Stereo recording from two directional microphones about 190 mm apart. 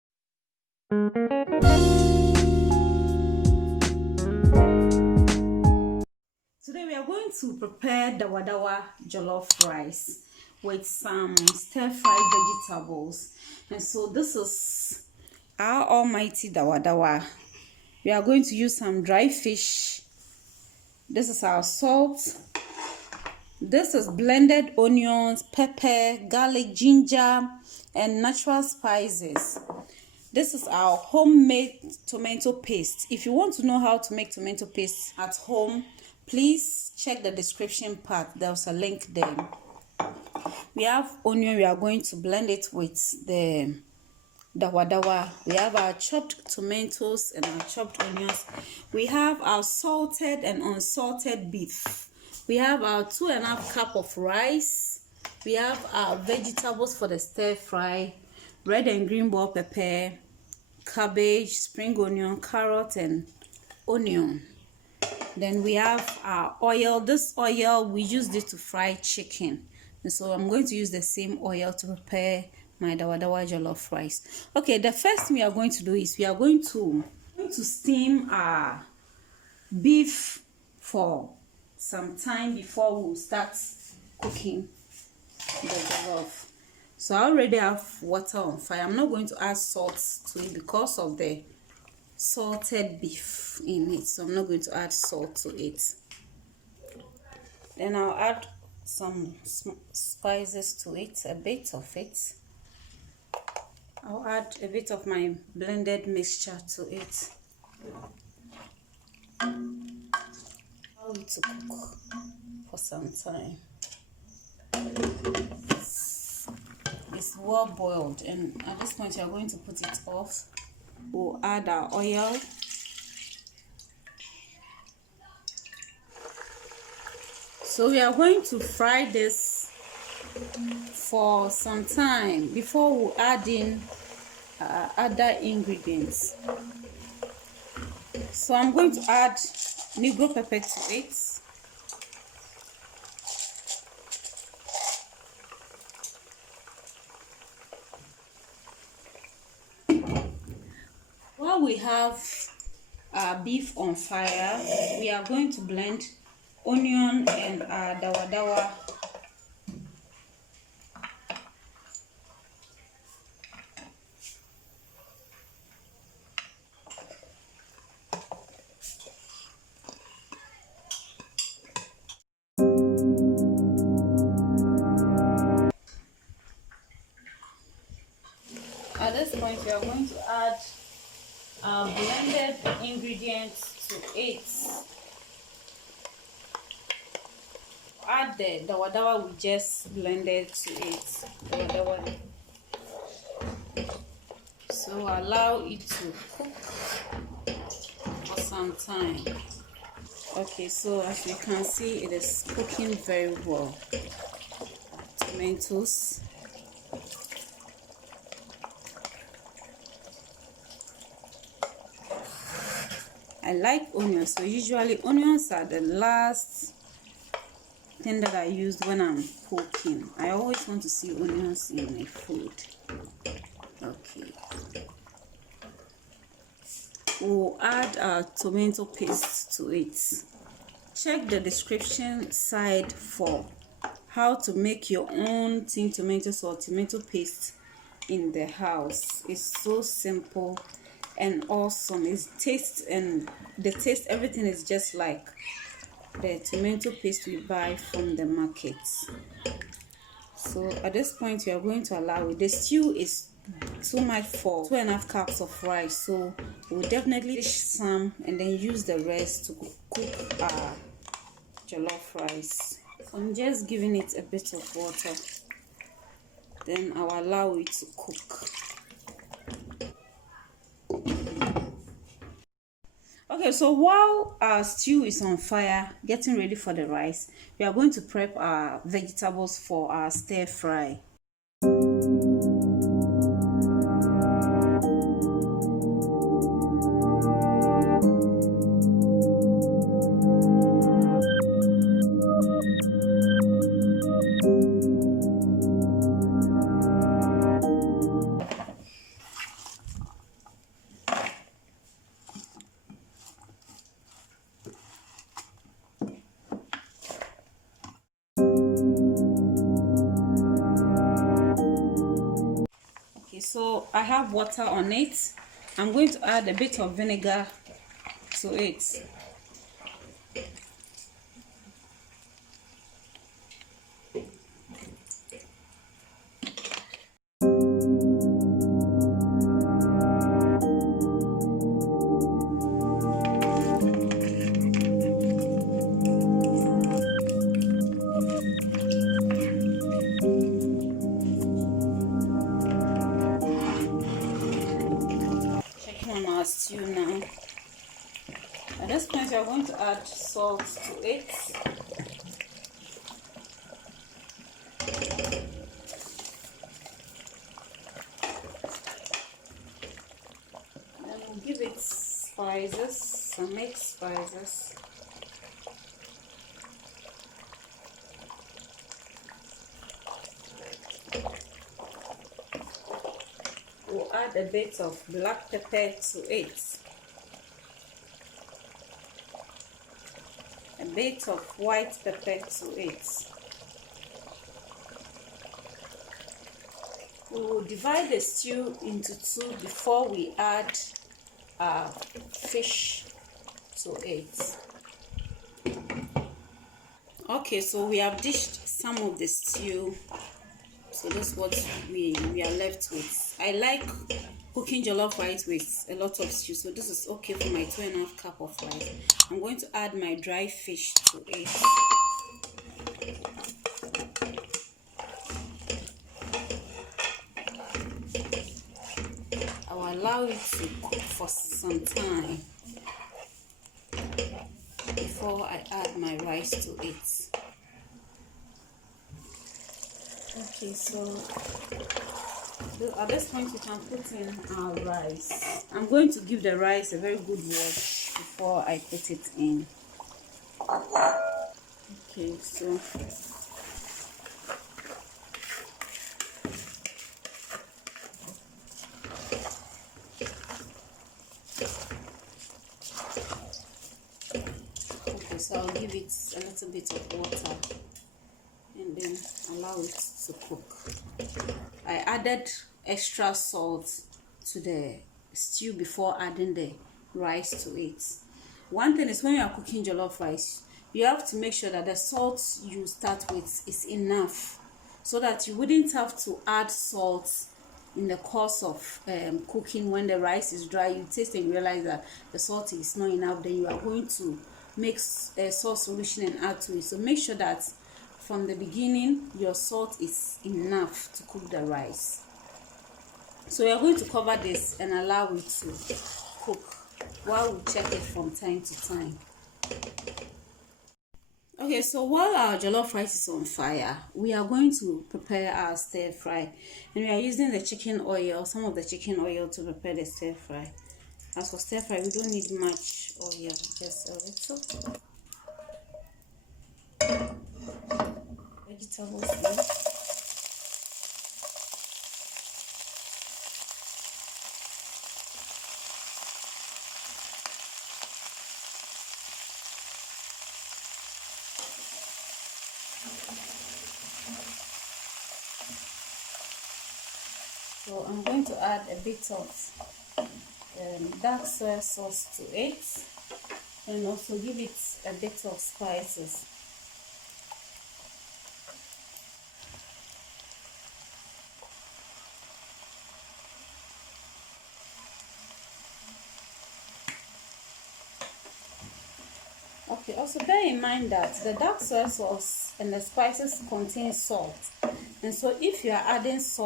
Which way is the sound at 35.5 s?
40° right (ahead or behind).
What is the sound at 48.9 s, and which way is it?
Speech, 45° right (ahead or behind).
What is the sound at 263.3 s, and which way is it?
A woman's voice, 50° right (ahead or behind).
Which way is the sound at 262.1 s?
40° right (ahead or behind).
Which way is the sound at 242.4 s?
40° right (ahead or behind).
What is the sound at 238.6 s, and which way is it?
Speech, 40° right (ahead or behind).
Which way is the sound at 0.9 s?
Centre (ahead or behind).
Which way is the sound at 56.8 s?
65° right (ahead or behind).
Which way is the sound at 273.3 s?
60° right (ahead or behind).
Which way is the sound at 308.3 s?
Centre (ahead or behind).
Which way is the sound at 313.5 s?
45° right (ahead or behind).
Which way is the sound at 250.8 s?
40° right (ahead or behind).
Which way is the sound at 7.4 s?
70° right (ahead or behind).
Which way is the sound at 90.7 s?
60° right (ahead or behind).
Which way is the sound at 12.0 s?
Centre (ahead or behind).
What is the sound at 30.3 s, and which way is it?
Speech, 50° right (ahead or behind).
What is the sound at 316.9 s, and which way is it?
Speech, 55° right (ahead or behind).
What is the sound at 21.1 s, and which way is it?
A woman's voice, 55° right (ahead or behind).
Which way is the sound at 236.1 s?
30° right (ahead or behind).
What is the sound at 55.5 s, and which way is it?
Speech, 50° right (ahead or behind).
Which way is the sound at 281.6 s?
Centre (ahead or behind).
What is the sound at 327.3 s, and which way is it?
Music, centre (ahead or behind).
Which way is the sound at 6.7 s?
55° right (ahead or behind).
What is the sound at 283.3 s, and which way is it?
Music, centre (ahead or behind).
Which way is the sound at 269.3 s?
10° left (ahead or behind).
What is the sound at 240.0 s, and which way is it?
Speech, 45° right (ahead or behind).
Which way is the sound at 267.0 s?
55° right (ahead or behind).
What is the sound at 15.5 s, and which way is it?
Speech, 60° right (ahead or behind).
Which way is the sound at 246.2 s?
40° right (ahead or behind).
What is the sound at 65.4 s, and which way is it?
Speech, 50° right (ahead or behind).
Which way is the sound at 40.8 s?
40° right (ahead or behind).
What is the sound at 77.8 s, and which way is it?
Speech, 55° right (ahead or behind).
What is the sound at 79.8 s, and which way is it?
Speech, 55° right (ahead or behind).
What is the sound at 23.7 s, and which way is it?
Speech, 60° right (ahead or behind).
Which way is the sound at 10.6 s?
60° right (ahead or behind).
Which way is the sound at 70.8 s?
55° right (ahead or behind).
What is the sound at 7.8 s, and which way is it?
Speech, 65° right (ahead or behind).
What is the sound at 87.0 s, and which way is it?
Speech, 60° right (ahead or behind).